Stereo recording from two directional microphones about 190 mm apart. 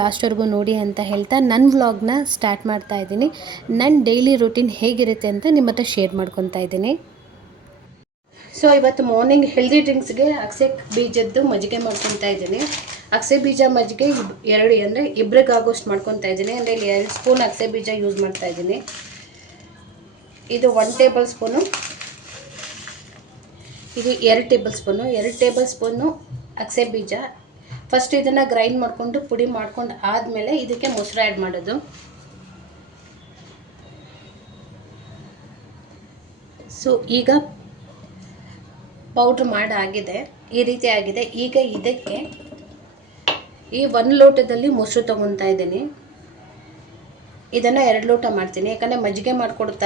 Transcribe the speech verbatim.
ಲಾಸ್ಟ್ವರೆಗೂ ನೋಡಿ ಅಂತ ಹೇಳ್ತಾ ನನ್ನ ವ್ಲಾಗ್ನ ಸ್ಟಾರ್ಟ್ ಮಾಡ್ತಾ ಇದ್ದೀನಿ. ನನ್ನ ಡೈಲಿ ರೂಟೀನ್ ಹೇಗಿರುತ್ತೆ ಅಂತ ನಿಮ್ಮ ಹತ್ರ ಶೇರ್ ಮಾಡ್ಕೊತಾ ಇದ್ದೀನಿ. ಸೊ ಇವತ್ತು ಮಾರ್ನಿಂಗ್ ಹೆಲ್ದಿ ಡ್ರಿಂಕ್ಸ್ಗೆ ಅಗಸೆ ಬೀಜದ್ದು ಮಜ್ಜಿಗೆ ಮಾಡ್ಕೊತಾ ಇದ್ದೀನಿ. ಅಗಸೆ ಬೀಜ ಮಜ್ಜಿಗೆ ಎರಡು ಅಂದರೆ ಇಬ್ಬರಿಗಾಗೋಷ್ಟು ಮಾಡ್ಕೊತಾ ಇದ್ದೀನಿ. ಅಂದರೆ ಇಲ್ಲಿ ಎರಡು ಸ್ಪೂನ್ ಅಗಸೆ ಬೀಜ ಯೂಸ್ ಮಾಡ್ತಾ ಇದ್ದೀನಿ. ಇದು ಒನ್ ಟೇಬಲ್ ಸ್ಪೂನು, ಇದು ಎರಡು ಟೇಬಲ್ ಸ್ಪೂನು ಎರಡು ಟೇಬಲ್ ಸ್ಪೂನು ಅಗಸೆ ಬೀಜ. ಫಸ್ಟ್ ಇದನ್ನು ಗ್ರೈಂಡ್ ಮಾಡಿಕೊಂಡು ಪುಡಿ ಮಾಡ್ಕೊಂಡು ಆದಮೇಲೆ ಇದಕ್ಕೆ ಮೊಸರು ಆ್ಯಡ್ ಮಾಡೋದು. ಸೊ ಈಗ ಪೌಡ್ರ್ ಮಾಡಾಗಿದೆ, ಈ ರೀತಿ ಆಗಿದೆ. ಈಗ ಇದಕ್ಕೆ ಈ ಒಂದು ಲೋಟದಲ್ಲಿ ಮೊಸರು ತೊಗೊತಾ ಇದ್ದೀನಿ. ಇದನ್ನು ಎರಡು ಲೋಟ ಮಾಡ್ತೀನಿ, ಯಾಕಂದರೆ ಮಜ್ಜಿಗೆ ಮಾಡಿಕೊಡ್ತಾ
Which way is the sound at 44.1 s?
65° right (ahead or behind).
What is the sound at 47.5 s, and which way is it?
A woman's voice, 45° right (ahead or behind).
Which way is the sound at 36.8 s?
60° right (ahead or behind).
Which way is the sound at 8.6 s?
50° right (ahead or behind).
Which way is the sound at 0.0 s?
25° right (ahead or behind).